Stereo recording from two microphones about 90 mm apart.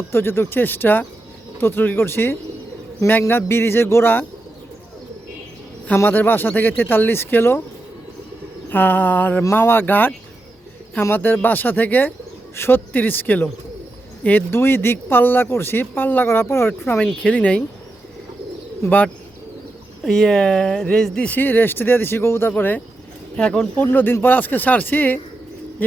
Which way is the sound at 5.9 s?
20° left (ahead or behind).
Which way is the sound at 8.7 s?
20° left (ahead or behind).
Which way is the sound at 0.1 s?
25° left (ahead or behind).